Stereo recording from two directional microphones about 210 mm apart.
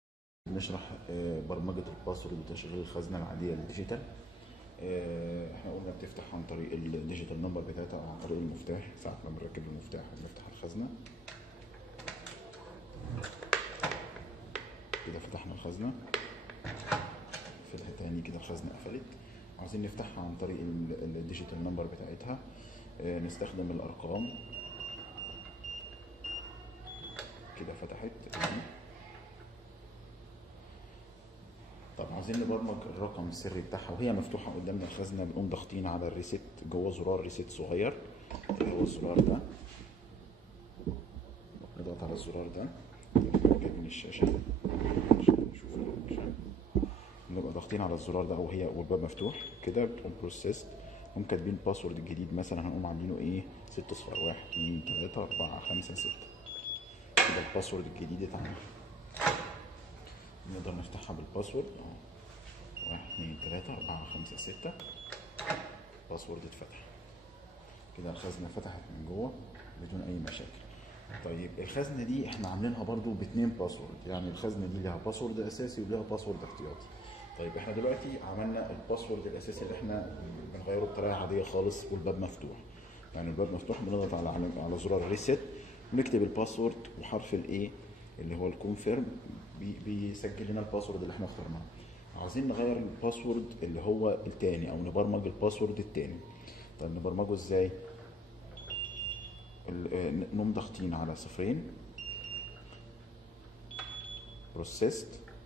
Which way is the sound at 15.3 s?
40° left (ahead or behind).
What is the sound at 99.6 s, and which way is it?
A man's voice, 35° left (ahead or behind).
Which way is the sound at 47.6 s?
35° left (ahead or behind).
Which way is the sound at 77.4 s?
40° left (ahead or behind).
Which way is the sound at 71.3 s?
45° left (ahead or behind).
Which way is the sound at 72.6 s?
20° left (ahead or behind).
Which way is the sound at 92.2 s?
45° left (ahead or behind).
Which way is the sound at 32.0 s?
40° left (ahead or behind).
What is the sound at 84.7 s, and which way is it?
A man's voice, 35° left (ahead or behind).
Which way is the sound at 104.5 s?
35° left (ahead or behind).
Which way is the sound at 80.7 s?
45° left (ahead or behind).